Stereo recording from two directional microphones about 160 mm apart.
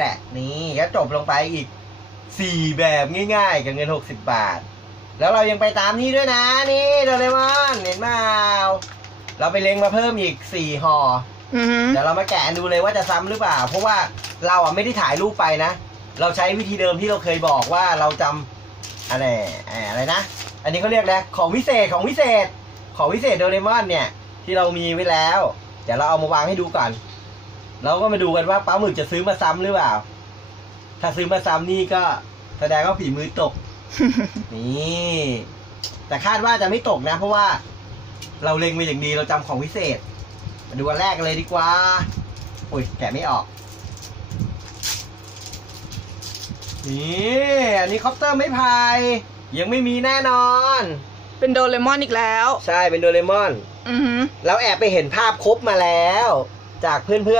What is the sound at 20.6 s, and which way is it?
Speech, 10° left (ahead or behind).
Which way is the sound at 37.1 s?
15° left (ahead or behind).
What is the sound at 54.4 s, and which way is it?
Speech, 5° left (ahead or behind).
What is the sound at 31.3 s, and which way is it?
Speech, 20° left (ahead or behind).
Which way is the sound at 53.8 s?
5° right (ahead or behind).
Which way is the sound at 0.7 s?
10° left (ahead or behind).